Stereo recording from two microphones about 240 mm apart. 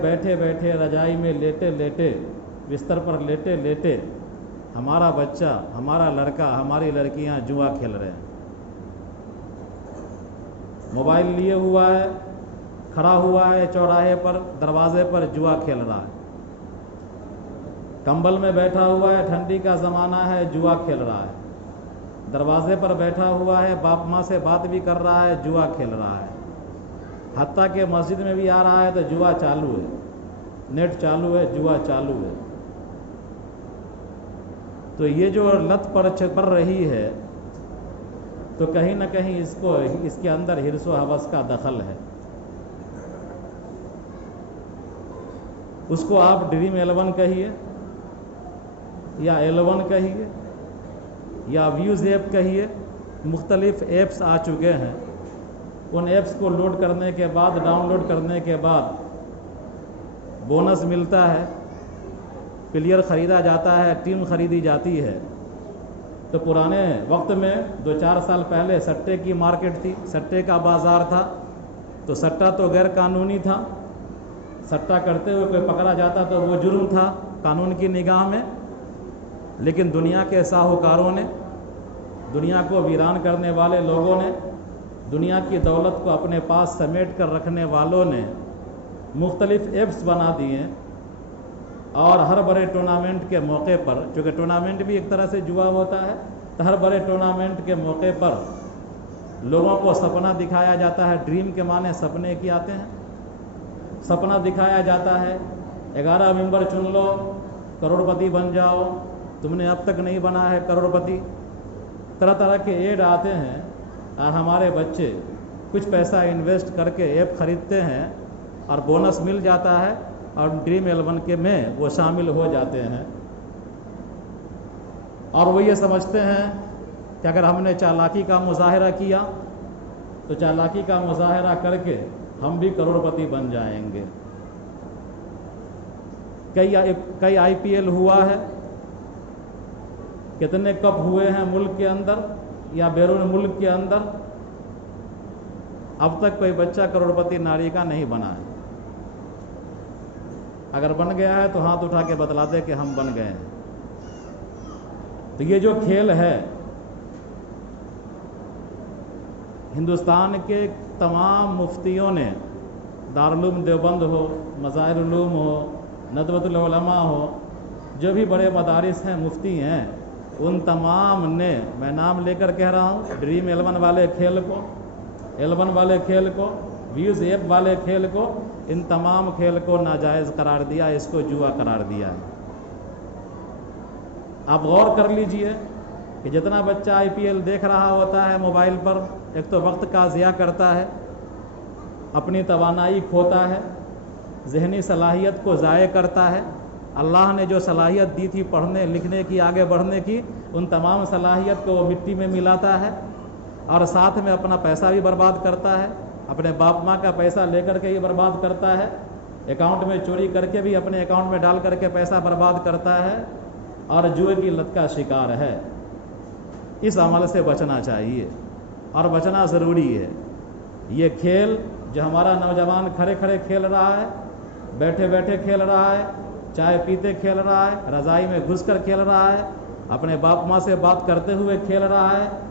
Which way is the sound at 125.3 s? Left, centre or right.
Left.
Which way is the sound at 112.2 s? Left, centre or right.
Left.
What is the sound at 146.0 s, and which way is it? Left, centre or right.
Speech, left.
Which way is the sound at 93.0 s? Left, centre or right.
Left.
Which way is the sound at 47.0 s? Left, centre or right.
Left.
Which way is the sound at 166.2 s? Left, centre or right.
Left.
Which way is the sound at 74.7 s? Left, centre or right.
Left.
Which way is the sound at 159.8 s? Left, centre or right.
Left.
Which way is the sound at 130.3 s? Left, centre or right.
Left.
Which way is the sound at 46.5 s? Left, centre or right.
Left.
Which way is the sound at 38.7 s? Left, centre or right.
Left.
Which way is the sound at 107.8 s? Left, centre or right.
Left.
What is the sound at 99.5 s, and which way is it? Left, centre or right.
A man's voice, left.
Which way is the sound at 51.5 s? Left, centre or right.
Left.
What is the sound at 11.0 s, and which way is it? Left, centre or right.
A man's voice, left.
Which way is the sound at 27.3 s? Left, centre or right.
Left.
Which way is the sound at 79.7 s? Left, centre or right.
Left.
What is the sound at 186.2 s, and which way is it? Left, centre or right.
A man's voice, left.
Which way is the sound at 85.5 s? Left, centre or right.
Left.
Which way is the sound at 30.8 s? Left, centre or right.
Left.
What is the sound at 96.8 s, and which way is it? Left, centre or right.
Speech, left.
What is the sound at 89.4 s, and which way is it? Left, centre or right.
A man's voice, left.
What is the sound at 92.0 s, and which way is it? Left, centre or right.
A man's voice, left.